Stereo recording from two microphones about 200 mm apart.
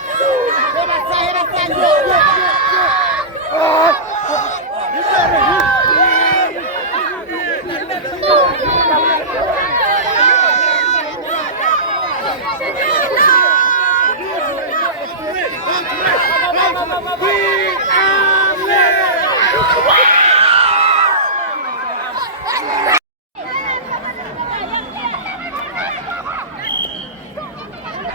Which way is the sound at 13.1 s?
45° left (ahead or behind).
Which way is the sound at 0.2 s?
40° right (ahead or behind).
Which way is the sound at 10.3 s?
35° left (ahead or behind).